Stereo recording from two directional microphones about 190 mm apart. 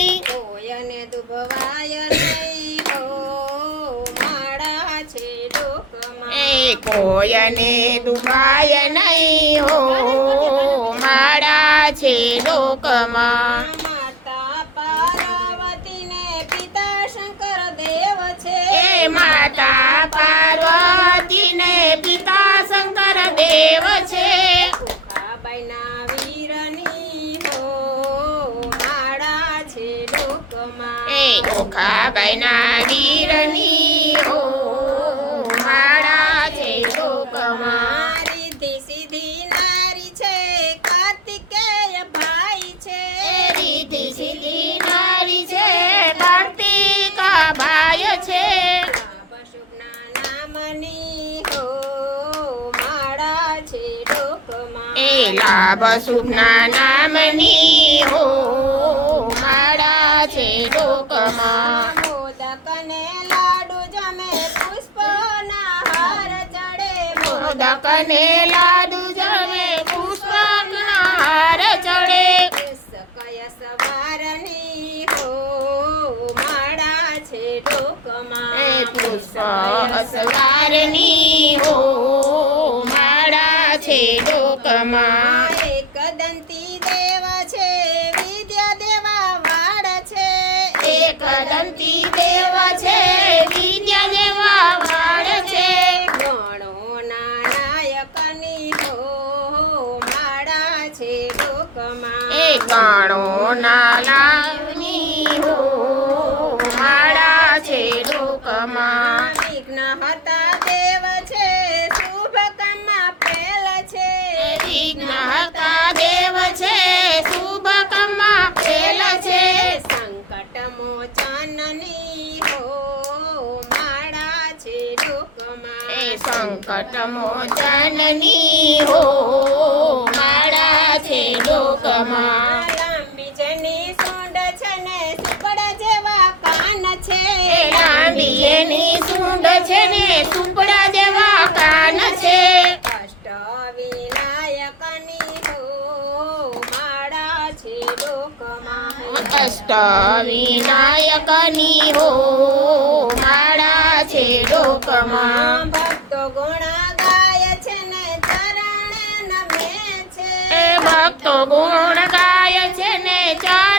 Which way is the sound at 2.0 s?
60° left (ahead or behind).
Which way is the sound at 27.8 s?
65° right (ahead or behind).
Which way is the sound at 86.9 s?
55° right (ahead or behind).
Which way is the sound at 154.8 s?
15° right (ahead or behind).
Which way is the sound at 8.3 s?
15° right (ahead or behind).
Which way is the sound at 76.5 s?
65° right (ahead or behind).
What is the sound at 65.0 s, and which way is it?
Singing, 25° right (ahead or behind).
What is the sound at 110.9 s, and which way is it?
Child singing, 55° right (ahead or behind).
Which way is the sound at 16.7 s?
30° right (ahead or behind).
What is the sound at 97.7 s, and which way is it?
Hands, 55° right (ahead or behind).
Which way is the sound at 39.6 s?
60° right (ahead or behind).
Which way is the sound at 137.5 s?
10° right (ahead or behind).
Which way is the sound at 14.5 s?
30° right (ahead or behind).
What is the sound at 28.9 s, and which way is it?
Singing, 65° right (ahead or behind).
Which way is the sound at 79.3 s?
10° left (ahead or behind).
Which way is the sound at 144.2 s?
55° right (ahead or behind).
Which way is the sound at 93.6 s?
5° left (ahead or behind).